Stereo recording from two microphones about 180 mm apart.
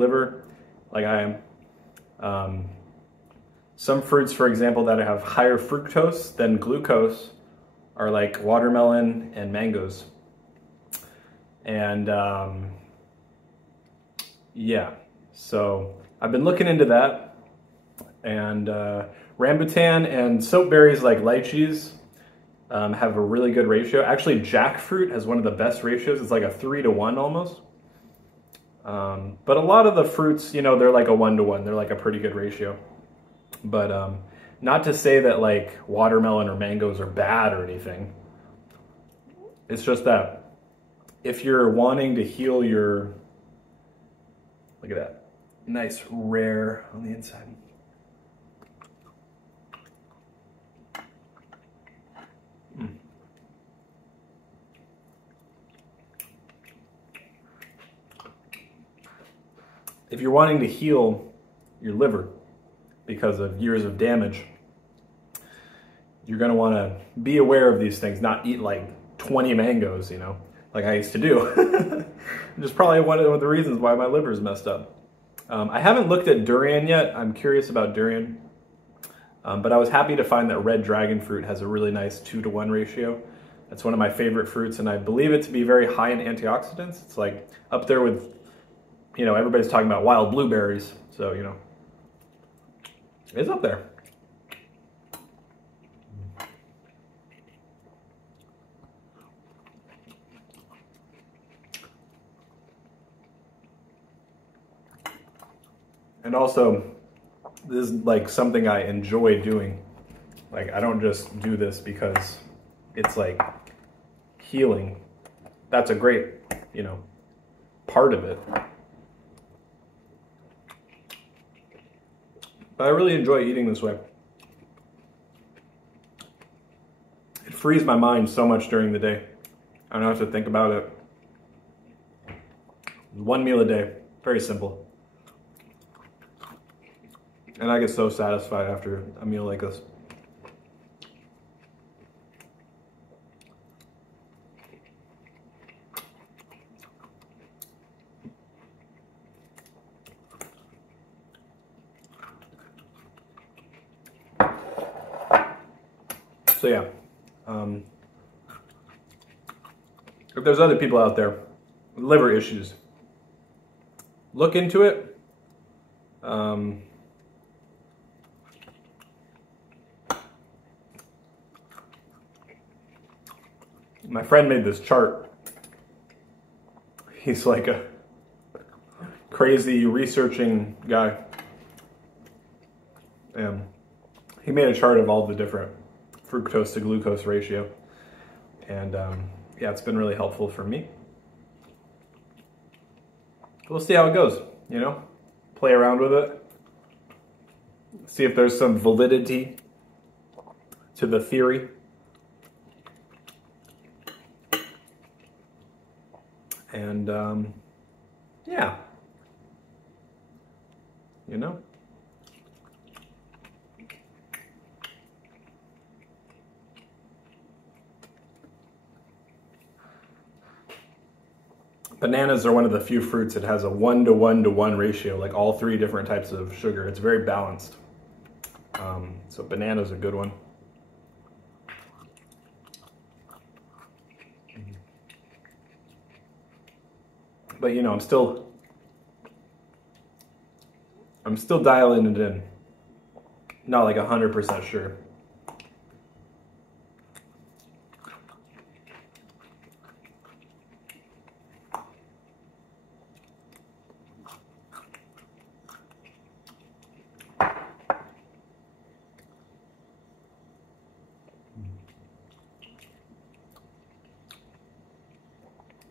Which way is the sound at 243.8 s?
Centre (ahead or behind).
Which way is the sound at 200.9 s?
Centre (ahead or behind).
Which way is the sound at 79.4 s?
Centre (ahead or behind).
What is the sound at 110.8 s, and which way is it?
Speech, 10° left (ahead or behind).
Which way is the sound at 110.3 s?
15° left (ahead or behind).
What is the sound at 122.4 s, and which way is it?
Speech, 5° left (ahead or behind).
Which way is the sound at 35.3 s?
Centre (ahead or behind).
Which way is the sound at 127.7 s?
Centre (ahead or behind).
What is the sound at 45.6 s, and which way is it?
Speech, 15° left (ahead or behind).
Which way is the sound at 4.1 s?
25° left (ahead or behind).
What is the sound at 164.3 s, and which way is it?
Speech, centre (ahead or behind).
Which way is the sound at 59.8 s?
Centre (ahead or behind).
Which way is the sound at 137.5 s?
5° left (ahead or behind).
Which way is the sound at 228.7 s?
5° left (ahead or behind).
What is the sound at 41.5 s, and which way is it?
Speech, centre (ahead or behind).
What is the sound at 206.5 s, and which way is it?
Speech, 5° left (ahead or behind).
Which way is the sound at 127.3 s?
Centre (ahead or behind).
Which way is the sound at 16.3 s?
5° left (ahead or behind).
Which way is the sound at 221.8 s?
Centre (ahead or behind).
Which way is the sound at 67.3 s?
10° left (ahead or behind).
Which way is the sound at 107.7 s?
Centre (ahead or behind).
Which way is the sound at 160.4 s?
Centre (ahead or behind).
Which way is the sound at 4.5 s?
Centre (ahead or behind).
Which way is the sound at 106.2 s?
5° left (ahead or behind).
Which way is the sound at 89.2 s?
Centre (ahead or behind).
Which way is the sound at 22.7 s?
5° left (ahead or behind).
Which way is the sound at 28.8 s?
5° left (ahead or behind).